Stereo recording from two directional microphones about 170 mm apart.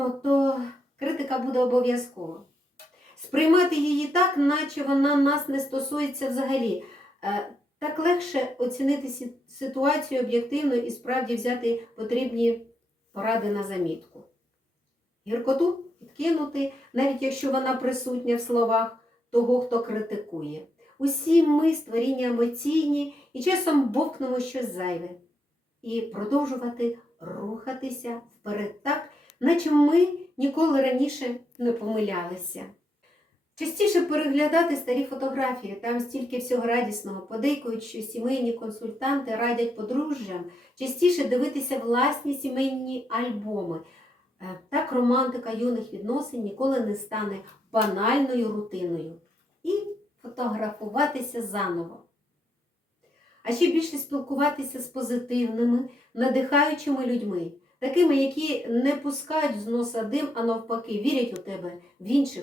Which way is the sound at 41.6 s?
Centre (ahead or behind).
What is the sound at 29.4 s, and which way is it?
A woman's voice, 5° left (ahead or behind).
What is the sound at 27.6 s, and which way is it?
A woman's voice, 5° left (ahead or behind).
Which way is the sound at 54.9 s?
5° left (ahead or behind).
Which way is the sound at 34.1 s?
Centre (ahead or behind).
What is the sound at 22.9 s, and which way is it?
A woman's voice, 5° left (ahead or behind).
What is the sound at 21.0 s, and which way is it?
A woman's voice, 5° left (ahead or behind).